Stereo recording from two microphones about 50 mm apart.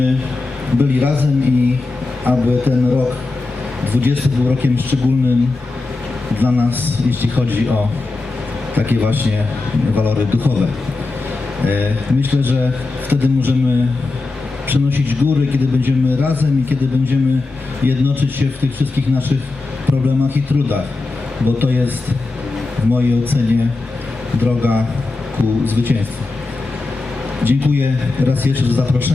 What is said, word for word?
byli razem i aby ten rok dwudziesty był rokiem szczególnym dla nas, jeśli chodzi o takie właśnie walory duchowe. Myślę, że wtedy możemy przenosić góry, kiedy będziemy razem i kiedy będziemy jednoczyć się w tych wszystkich naszych problemach i trudach, bo to jest w mojej ocenie droga ku zwycięstwu. Dziękuję raz jeszcze za zaproszenie.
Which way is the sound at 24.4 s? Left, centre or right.
Right.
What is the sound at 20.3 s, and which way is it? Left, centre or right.
A man's voice, right.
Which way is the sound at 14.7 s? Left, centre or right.
Right.